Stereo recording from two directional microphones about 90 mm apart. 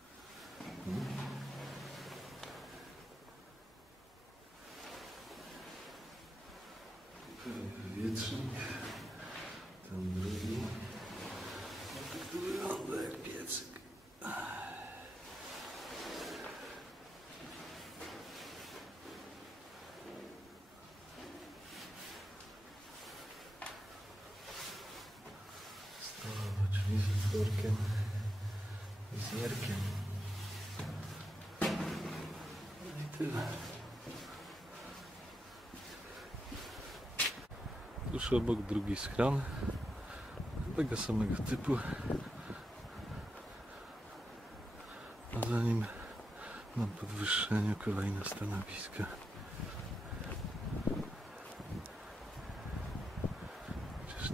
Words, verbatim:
Powietrznik, tam drugi. Tu wygląda jak piecyk. Stalowe drzwi z otworkiem, z jerkiem. No i tyle. Tuż obok drugi schron, tego samego typu, a za nim na podwyższeniu kolejne stanowiska.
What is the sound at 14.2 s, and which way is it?
Gasp, 15° right (ahead or behind).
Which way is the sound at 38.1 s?
10° right (ahead or behind).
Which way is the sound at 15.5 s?
Centre (ahead or behind).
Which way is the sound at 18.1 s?
Centre (ahead or behind).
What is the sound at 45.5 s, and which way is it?
Speech, 15° right (ahead or behind).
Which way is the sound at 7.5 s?
Centre (ahead or behind).